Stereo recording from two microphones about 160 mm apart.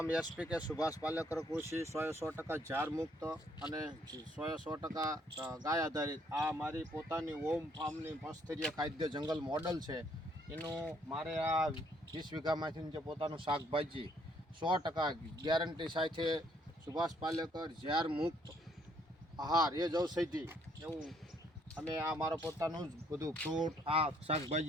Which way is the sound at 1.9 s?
15° right (ahead or behind).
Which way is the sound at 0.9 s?
20° left (ahead or behind).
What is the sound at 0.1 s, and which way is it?
Speech, 5° right (ahead or behind).